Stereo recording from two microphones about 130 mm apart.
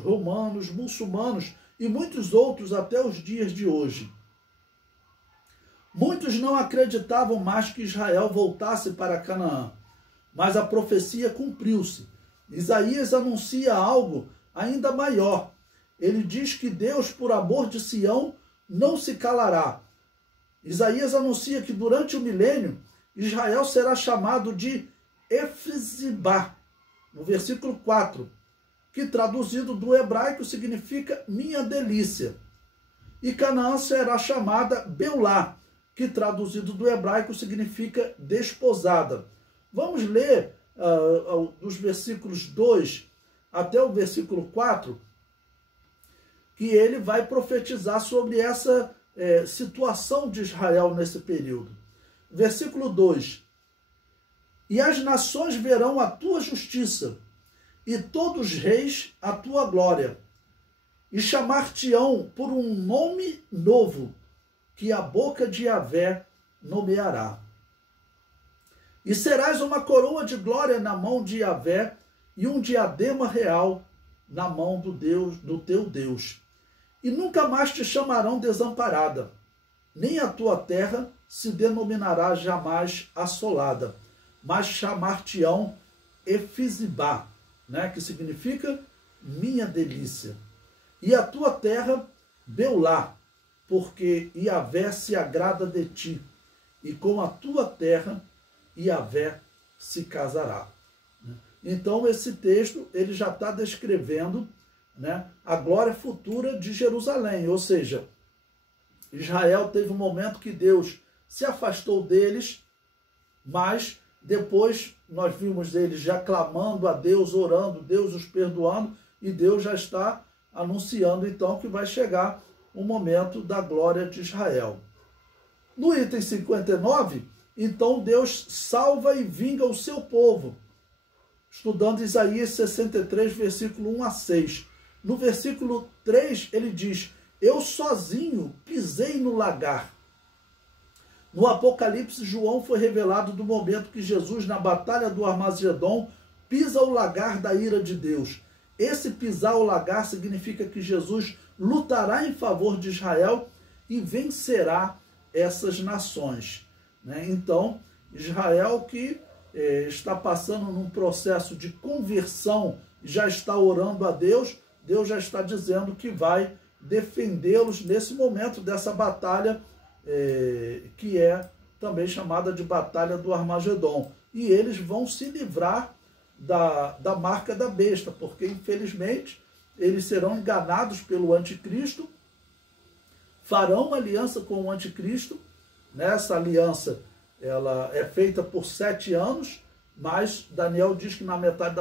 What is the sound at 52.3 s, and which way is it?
Speech, 20° right (ahead or behind).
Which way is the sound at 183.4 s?
15° right (ahead or behind).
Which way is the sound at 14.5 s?
20° right (ahead or behind).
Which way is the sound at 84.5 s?
20° right (ahead or behind).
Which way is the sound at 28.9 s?
20° right (ahead or behind).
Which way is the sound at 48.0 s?
20° right (ahead or behind).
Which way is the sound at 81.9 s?
15° right (ahead or behind).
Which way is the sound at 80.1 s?
20° right (ahead or behind).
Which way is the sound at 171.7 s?
20° right (ahead or behind).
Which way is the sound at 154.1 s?
15° right (ahead or behind).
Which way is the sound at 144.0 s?
15° right (ahead or behind).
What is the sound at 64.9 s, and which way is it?
Speech, 15° right (ahead or behind).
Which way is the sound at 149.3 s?
15° right (ahead or behind).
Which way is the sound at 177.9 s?
20° right (ahead or behind).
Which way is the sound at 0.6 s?
15° right (ahead or behind).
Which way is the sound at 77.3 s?
20° right (ahead or behind).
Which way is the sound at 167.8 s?
20° right (ahead or behind).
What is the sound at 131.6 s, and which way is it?
Speech, 20° right (ahead or behind).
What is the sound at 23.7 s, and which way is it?
Speech, 20° right (ahead or behind).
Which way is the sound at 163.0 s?
15° right (ahead or behind).